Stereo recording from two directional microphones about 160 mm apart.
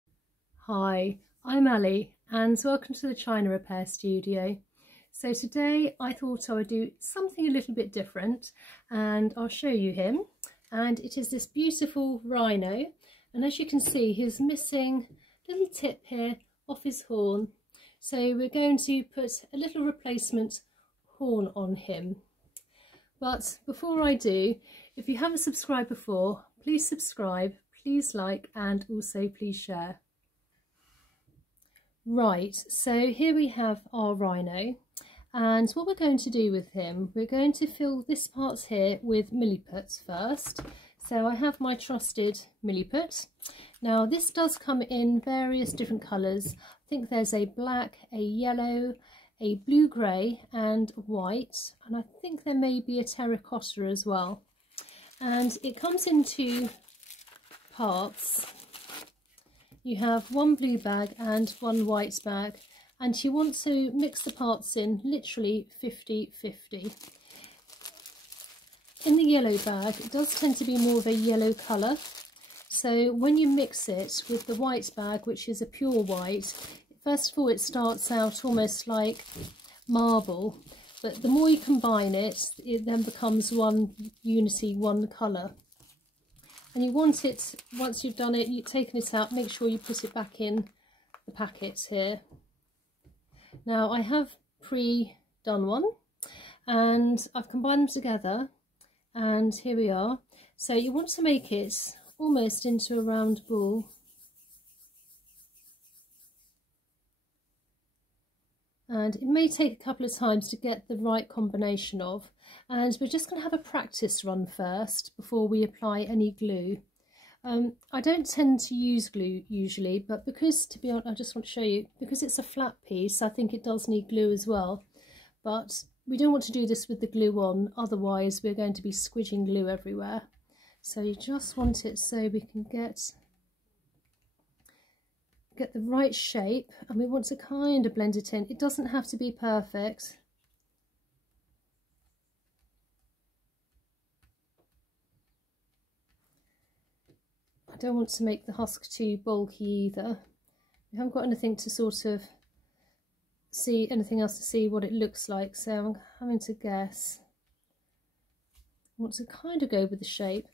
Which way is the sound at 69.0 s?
35° left (ahead or behind).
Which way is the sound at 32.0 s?
30° left (ahead or behind).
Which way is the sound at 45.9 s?
25° left (ahead or behind).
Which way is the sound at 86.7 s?
30° left (ahead or behind).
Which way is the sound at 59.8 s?
30° left (ahead or behind).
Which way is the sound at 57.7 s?
35° left (ahead or behind).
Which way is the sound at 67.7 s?
20° left (ahead or behind).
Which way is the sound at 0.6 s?
10° left (ahead or behind).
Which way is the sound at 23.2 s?
20° left (ahead or behind).